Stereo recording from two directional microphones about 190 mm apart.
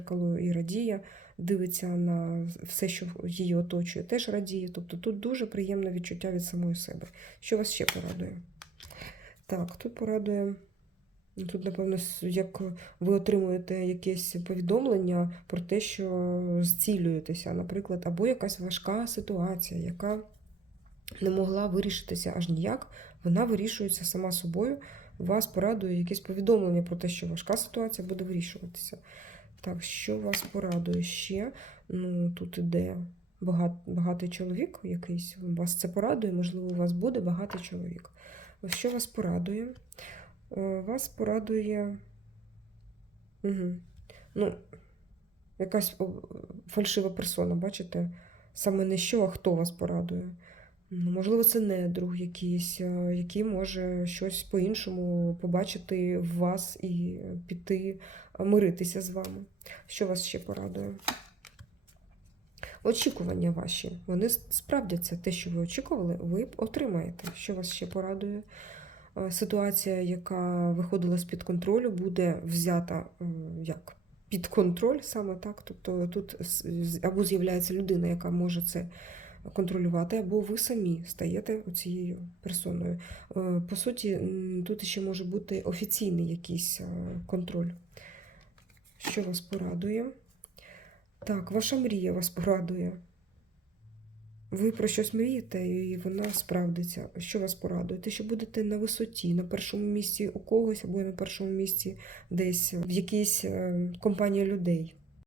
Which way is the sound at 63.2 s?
40° right (ahead or behind).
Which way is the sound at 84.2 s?
30° right (ahead or behind).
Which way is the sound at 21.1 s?
35° right (ahead or behind).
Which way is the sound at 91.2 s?
45° right (ahead or behind).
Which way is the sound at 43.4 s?
35° right (ahead or behind).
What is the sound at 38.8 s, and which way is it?
Speech, 45° right (ahead or behind).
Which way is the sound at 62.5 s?
40° right (ahead or behind).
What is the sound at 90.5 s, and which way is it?
Whispering, 45° right (ahead or behind).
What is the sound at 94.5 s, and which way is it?
Speech, 45° right (ahead or behind).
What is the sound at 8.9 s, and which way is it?
Speech, 50° right (ahead or behind).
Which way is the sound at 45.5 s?
40° right (ahead or behind).